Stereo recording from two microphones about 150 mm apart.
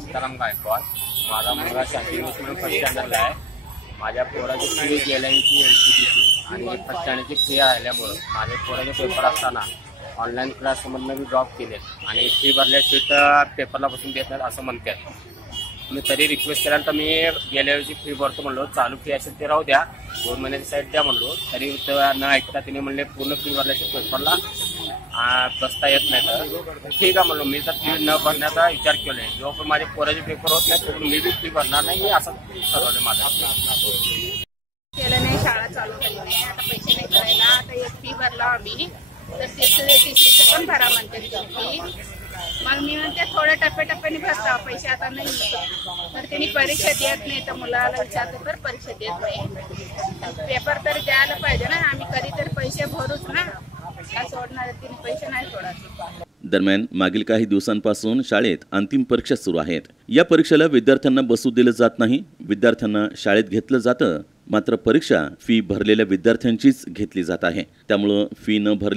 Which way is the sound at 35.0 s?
15° left (ahead or behind).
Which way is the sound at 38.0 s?
10° left (ahead or behind).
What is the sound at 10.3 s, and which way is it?
Speech, 20° left (ahead or behind).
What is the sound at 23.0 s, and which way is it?
Speech, 5° left (ahead or behind).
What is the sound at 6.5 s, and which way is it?
Speech, 20° left (ahead or behind).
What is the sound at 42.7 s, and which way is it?
Speech, 10° left (ahead or behind).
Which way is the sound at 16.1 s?
5° left (ahead or behind).